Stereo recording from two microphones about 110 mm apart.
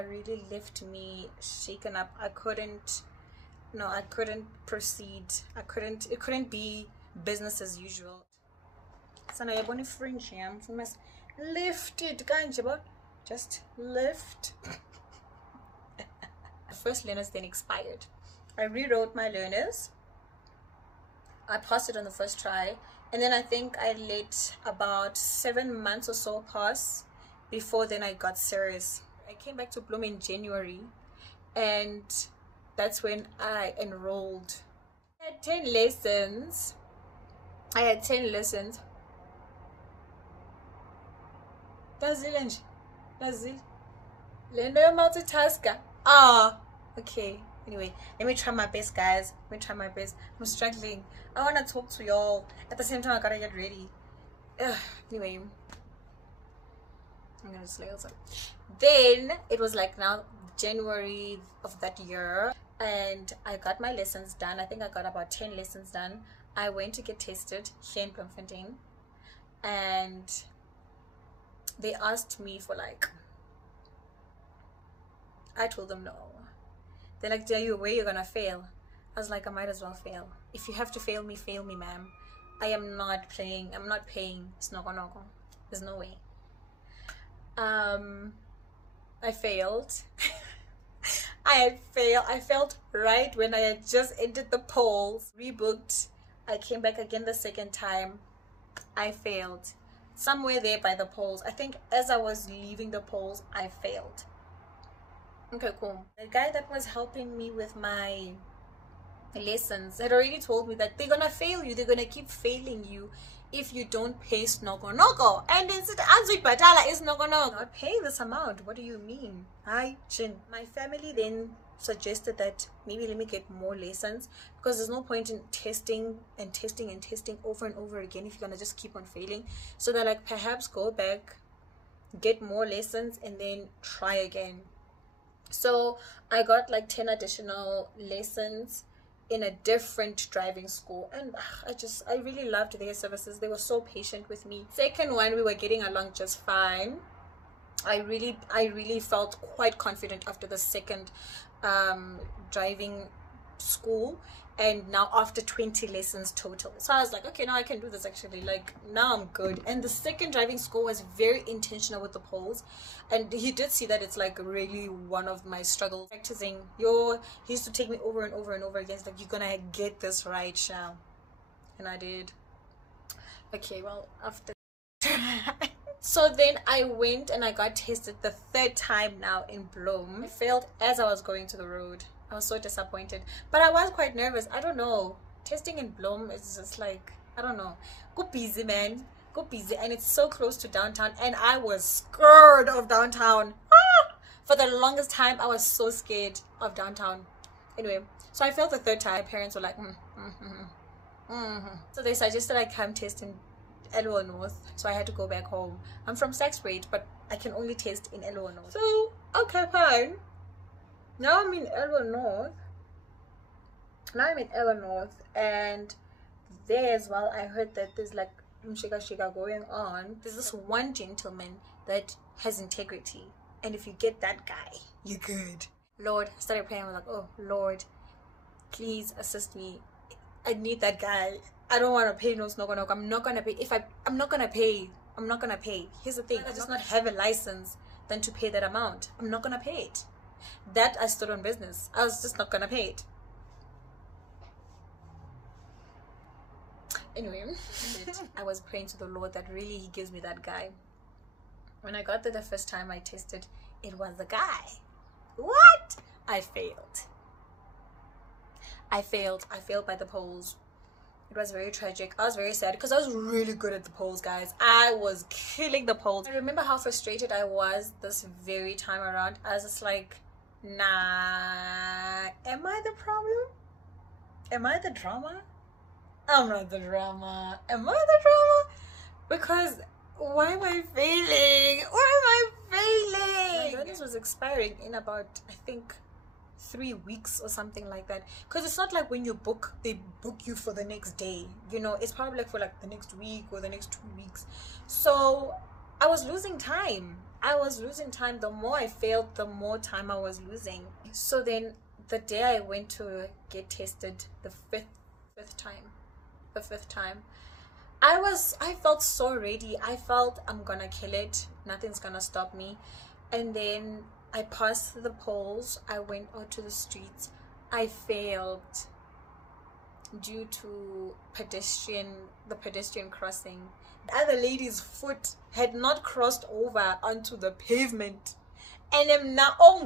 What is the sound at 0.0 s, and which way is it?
A woman's voice, 25° right (ahead or behind).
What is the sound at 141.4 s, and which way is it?
A woman's voice, 25° right (ahead or behind).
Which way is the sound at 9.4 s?
30° right (ahead or behind).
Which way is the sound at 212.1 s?
25° right (ahead or behind).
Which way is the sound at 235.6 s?
20° right (ahead or behind).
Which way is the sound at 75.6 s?
25° right (ahead or behind).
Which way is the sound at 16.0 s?
25° right (ahead or behind).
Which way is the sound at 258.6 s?
20° right (ahead or behind).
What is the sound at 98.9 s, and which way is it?
Speech, 15° right (ahead or behind).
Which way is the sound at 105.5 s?
30° right (ahead or behind).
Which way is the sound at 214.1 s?
30° right (ahead or behind).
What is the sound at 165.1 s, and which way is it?
A woman's voice, 30° right (ahead or behind).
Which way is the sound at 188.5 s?
30° right (ahead or behind).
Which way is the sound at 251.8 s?
30° right (ahead or behind).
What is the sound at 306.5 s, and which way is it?
A woman's voice, 25° right (ahead or behind).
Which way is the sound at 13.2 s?
15° right (ahead or behind).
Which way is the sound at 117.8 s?
20° right (ahead or behind).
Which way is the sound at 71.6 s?
25° right (ahead or behind).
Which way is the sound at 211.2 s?
30° right (ahead or behind).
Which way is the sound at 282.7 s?
25° right (ahead or behind).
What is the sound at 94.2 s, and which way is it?
A woman's voice, 25° right (ahead or behind).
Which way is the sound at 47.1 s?
30° right (ahead or behind).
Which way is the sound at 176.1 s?
35° right (ahead or behind).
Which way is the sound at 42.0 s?
30° right (ahead or behind).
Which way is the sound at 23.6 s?
25° right (ahead or behind).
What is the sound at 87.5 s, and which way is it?
A woman's voice, 30° right (ahead or behind).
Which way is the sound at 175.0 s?
25° right (ahead or behind).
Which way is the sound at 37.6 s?
30° right (ahead or behind).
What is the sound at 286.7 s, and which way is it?
A woman's voice, 25° right (ahead or behind).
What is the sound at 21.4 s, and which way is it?
Speech, 25° right (ahead or behind).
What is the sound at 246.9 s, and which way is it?
A woman's voice, 35° right (ahead or behind).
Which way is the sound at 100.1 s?
30° right (ahead or behind).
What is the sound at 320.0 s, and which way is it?
A woman's voice, 30° right (ahead or behind).